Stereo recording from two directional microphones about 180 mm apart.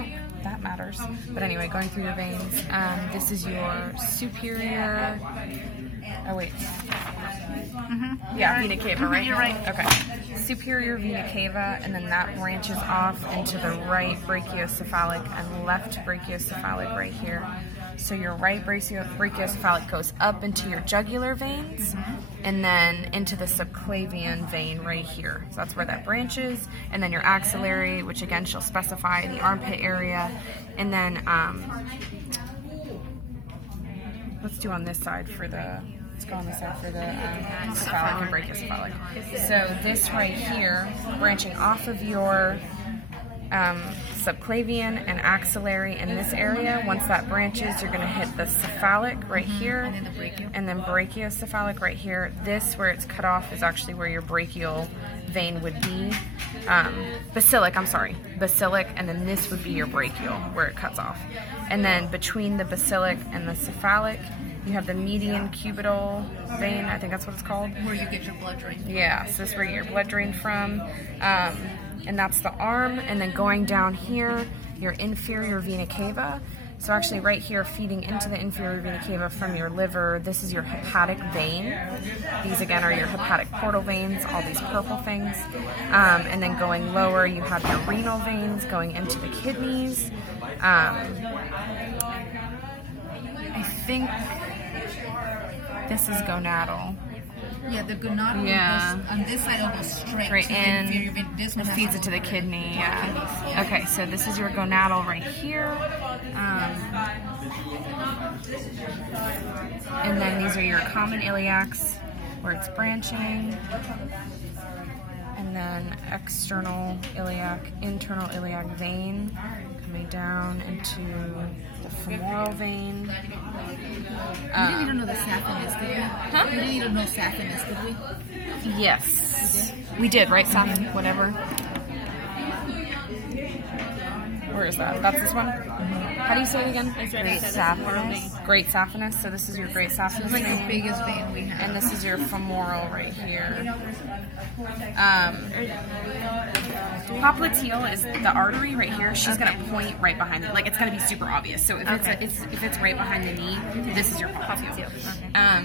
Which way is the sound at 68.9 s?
10° right (ahead or behind).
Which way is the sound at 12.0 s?
15° right (ahead or behind).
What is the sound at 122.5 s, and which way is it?
A woman's voice, 20° right (ahead or behind).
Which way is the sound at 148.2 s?
25° right (ahead or behind).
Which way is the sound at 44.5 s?
15° right (ahead or behind).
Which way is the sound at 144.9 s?
20° right (ahead or behind).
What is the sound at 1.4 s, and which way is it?
Speech, 20° right (ahead or behind).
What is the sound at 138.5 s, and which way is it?
A woman's voice, 25° right (ahead or behind).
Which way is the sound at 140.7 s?
60° right (ahead or behind).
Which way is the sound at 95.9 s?
15° right (ahead or behind).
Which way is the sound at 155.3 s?
35° right (ahead or behind).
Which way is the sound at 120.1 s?
25° right (ahead or behind).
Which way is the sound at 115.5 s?
25° right (ahead or behind).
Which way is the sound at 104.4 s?
10° right (ahead or behind).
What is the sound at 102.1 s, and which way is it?
A woman's voice, 10° right (ahead or behind).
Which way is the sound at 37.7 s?
20° right (ahead or behind).